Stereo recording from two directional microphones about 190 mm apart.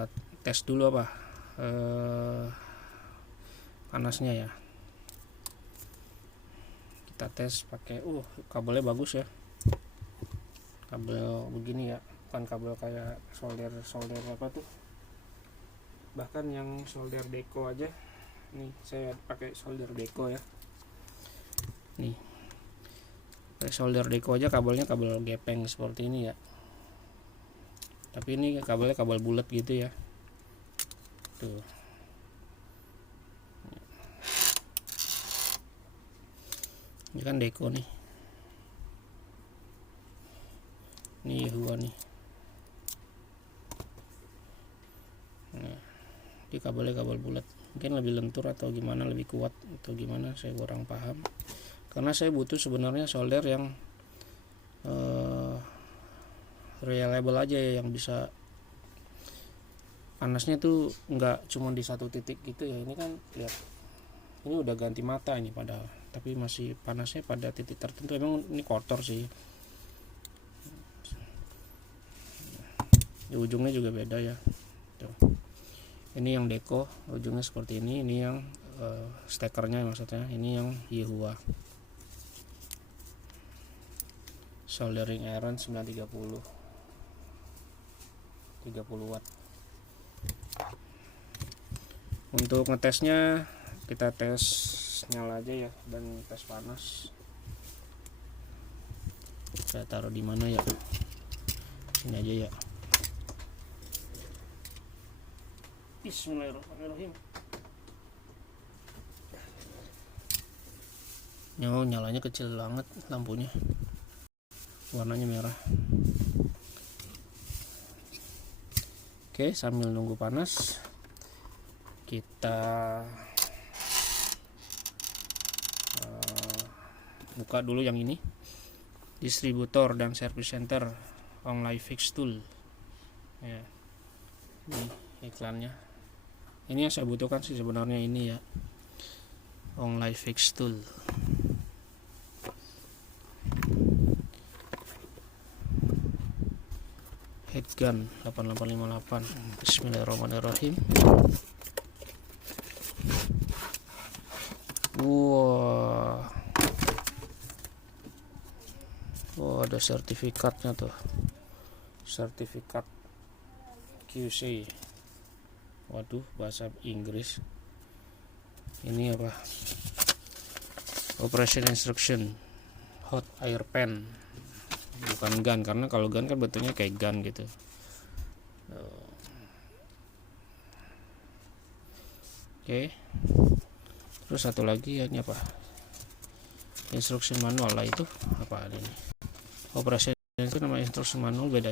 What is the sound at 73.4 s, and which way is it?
Speech, 45° left (ahead or behind).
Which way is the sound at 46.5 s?
45° left (ahead or behind).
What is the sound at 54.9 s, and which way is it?
Dog, 40° left (ahead or behind).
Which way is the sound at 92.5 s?
50° left (ahead or behind).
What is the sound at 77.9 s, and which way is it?
Speech, 40° left (ahead or behind).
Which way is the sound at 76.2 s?
35° left (ahead or behind).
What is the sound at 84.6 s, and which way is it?
Speech, 40° left (ahead or behind).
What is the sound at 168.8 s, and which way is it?
Speech, 45° left (ahead or behind).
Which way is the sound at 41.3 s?
40° left (ahead or behind).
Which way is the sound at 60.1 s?
45° left (ahead or behind).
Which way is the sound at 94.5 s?
15° left (ahead or behind).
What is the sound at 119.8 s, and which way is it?
Speech, 25° left (ahead or behind).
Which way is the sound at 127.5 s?
40° left (ahead or behind).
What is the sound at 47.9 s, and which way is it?
Speech, 45° left (ahead or behind).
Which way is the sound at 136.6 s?
30° left (ahead or behind).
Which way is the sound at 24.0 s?
50° left (ahead or behind).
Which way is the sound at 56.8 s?
45° left (ahead or behind).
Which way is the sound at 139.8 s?
50° left (ahead or behind).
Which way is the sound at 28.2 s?
40° left (ahead or behind).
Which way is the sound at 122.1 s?
30° left (ahead or behind).